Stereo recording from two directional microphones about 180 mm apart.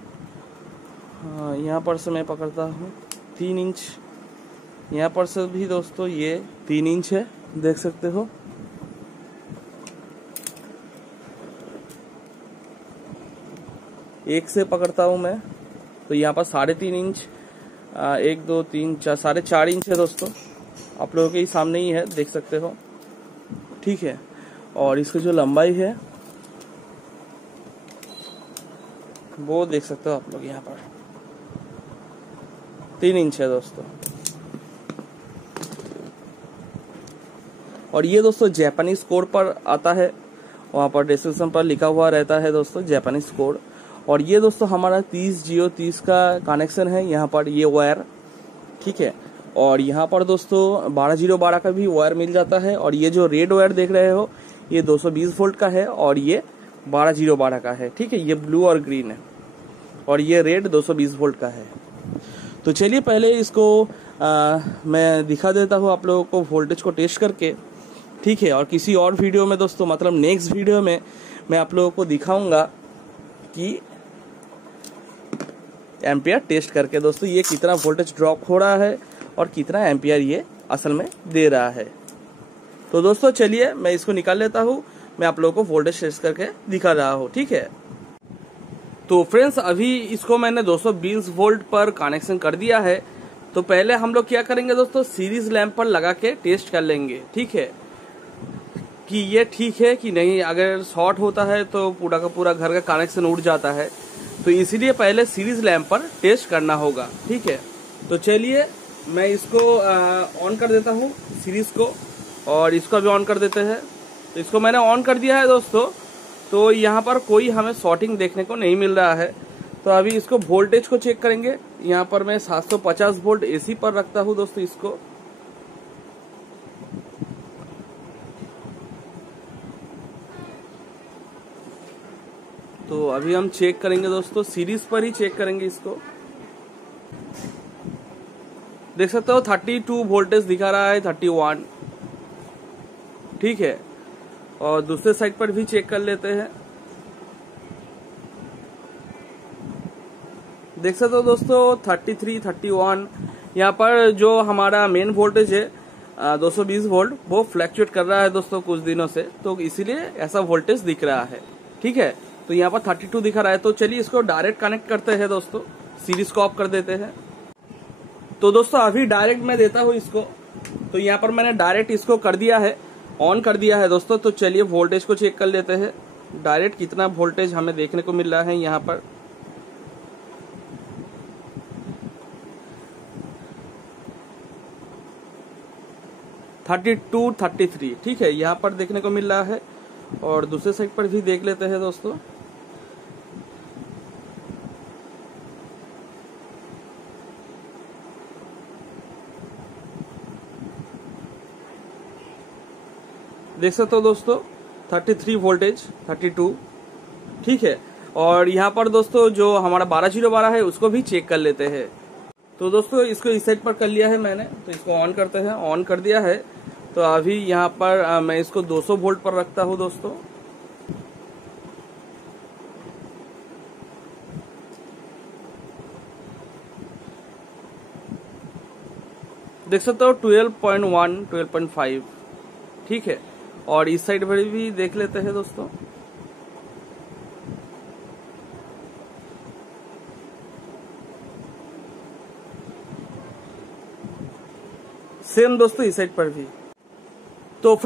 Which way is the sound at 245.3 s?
15° left (ahead or behind).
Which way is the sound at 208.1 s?
5° right (ahead or behind).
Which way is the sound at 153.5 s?
5° left (ahead or behind).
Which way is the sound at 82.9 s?
10° right (ahead or behind).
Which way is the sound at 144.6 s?
10° left (ahead or behind).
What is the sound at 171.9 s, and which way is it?
A man's voice, 15° right (ahead or behind).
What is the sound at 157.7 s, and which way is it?
A man's voice, 5° left (ahead or behind).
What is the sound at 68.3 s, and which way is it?
Speech, 40° right (ahead or behind).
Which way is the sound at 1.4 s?
Centre (ahead or behind).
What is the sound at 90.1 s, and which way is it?
Speech, centre (ahead or behind).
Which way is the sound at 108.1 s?
40° left (ahead or behind).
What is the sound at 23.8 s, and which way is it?
Speech, 5° right (ahead or behind).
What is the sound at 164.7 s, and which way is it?
A man's voice, centre (ahead or behind).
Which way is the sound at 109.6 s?
65° left (ahead or behind).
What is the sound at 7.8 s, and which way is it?
Speech, 15° left (ahead or behind).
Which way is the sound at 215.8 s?
15° right (ahead or behind).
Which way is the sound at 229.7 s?
5° left (ahead or behind).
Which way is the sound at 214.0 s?
65° left (ahead or behind).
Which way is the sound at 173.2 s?
30° right (ahead or behind).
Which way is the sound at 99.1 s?
Centre (ahead or behind).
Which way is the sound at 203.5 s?
25° right (ahead or behind).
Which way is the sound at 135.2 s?
10° left (ahead or behind).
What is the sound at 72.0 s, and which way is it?
Speech, 10° right (ahead or behind).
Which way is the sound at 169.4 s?
60° left (ahead or behind).